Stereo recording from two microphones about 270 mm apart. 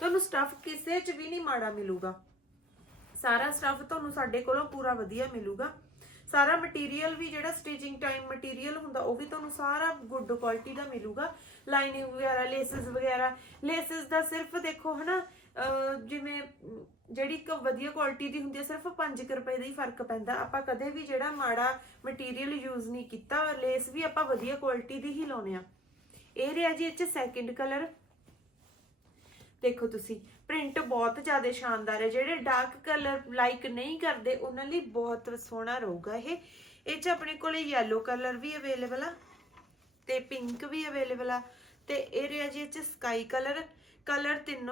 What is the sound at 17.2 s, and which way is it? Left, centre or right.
Speech, centre.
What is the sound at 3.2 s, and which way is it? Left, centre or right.
Speech, centre.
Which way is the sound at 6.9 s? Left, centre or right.
Centre.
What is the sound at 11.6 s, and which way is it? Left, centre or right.
Speech, centre.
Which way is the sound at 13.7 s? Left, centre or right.
Centre.